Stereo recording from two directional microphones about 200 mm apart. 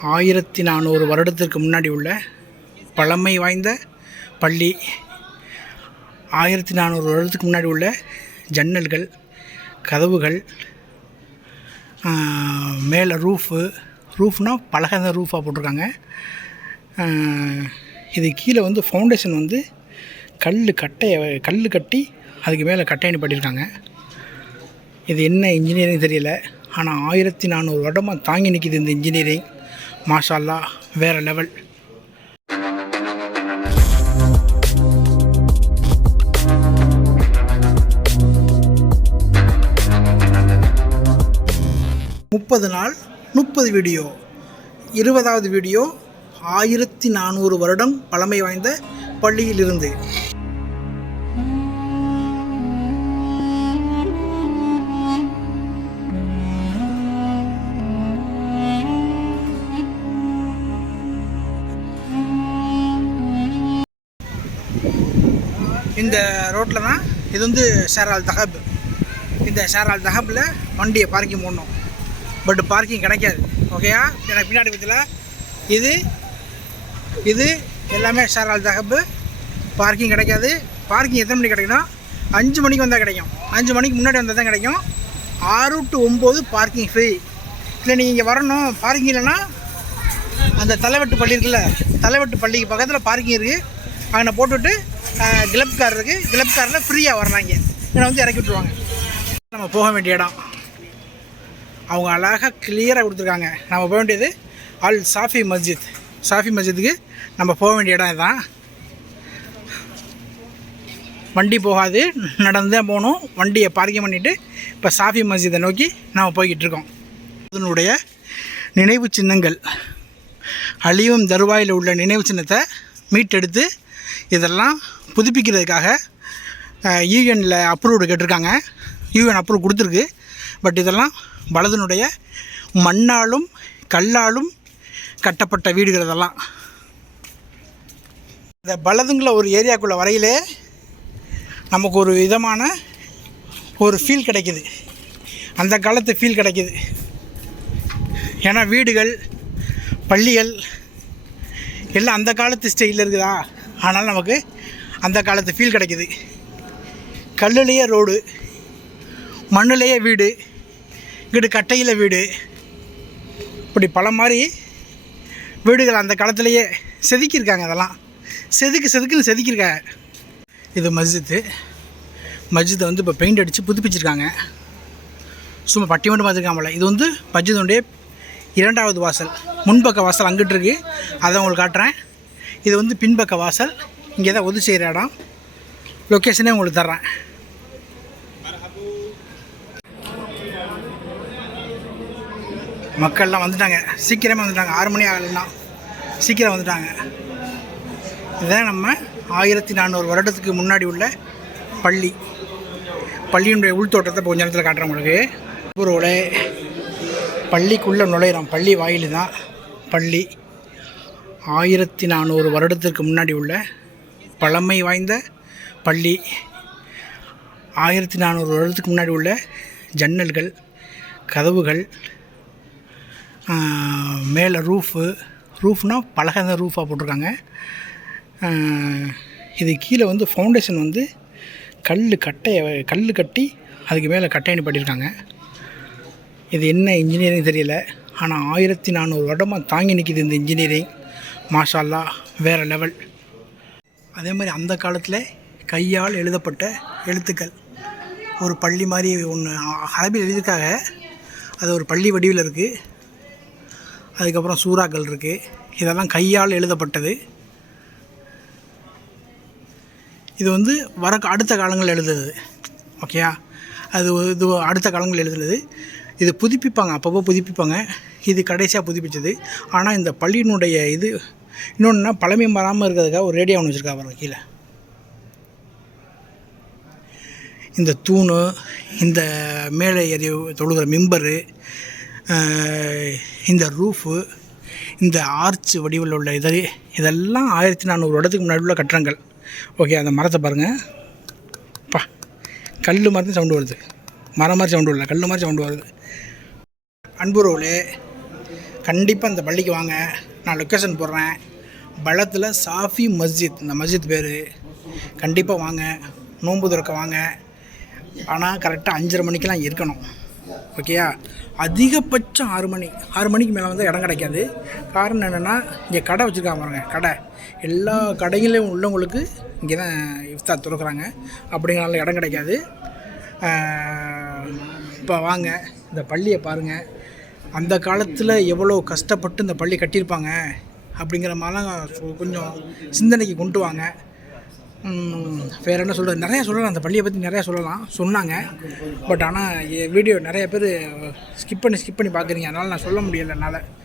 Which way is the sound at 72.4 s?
Centre (ahead or behind).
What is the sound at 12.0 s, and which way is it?
Speech, 10° left (ahead or behind).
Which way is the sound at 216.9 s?
10° left (ahead or behind).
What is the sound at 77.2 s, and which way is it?
Speech, 5° left (ahead or behind).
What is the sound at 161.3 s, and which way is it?
A man's voice, centre (ahead or behind).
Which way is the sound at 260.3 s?
10° left (ahead or behind).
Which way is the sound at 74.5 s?
25° left (ahead or behind).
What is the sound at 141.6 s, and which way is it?
Speech, 5° left (ahead or behind).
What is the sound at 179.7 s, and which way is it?
A man's voice, 30° left (ahead or behind).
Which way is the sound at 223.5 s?
10° left (ahead or behind).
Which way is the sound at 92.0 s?
5° left (ahead or behind).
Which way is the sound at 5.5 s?
10° left (ahead or behind).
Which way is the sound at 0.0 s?
5° left (ahead or behind).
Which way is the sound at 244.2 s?
10° left (ahead or behind).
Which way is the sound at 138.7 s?
Centre (ahead or behind).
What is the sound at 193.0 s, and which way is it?
Speech, 10° left (ahead or behind).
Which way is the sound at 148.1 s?
5° left (ahead or behind).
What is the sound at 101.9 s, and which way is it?
A man's voice, centre (ahead or behind).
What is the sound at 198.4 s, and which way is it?
Speech, 5° left (ahead or behind).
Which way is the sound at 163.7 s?
10° left (ahead or behind).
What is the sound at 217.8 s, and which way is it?
Speech, 10° left (ahead or behind).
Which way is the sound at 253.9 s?
10° left (ahead or behind).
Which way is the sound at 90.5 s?
Centre (ahead or behind).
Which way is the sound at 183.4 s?
5° left (ahead or behind).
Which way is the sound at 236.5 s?
5° left (ahead or behind).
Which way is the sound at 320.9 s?
5° left (ahead or behind).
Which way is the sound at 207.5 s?
5° left (ahead or behind).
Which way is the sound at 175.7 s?
10° left (ahead or behind).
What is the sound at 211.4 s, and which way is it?
Speech, 5° left (ahead or behind).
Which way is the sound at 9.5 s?
5° left (ahead or behind).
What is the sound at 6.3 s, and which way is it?
Speech, 10° left (ahead or behind).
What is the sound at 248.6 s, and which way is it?
Speech, 10° left (ahead or behind).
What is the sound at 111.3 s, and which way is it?
A man's voice, 5° left (ahead or behind).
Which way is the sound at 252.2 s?
10° left (ahead or behind).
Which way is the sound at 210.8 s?
5° right (ahead or behind).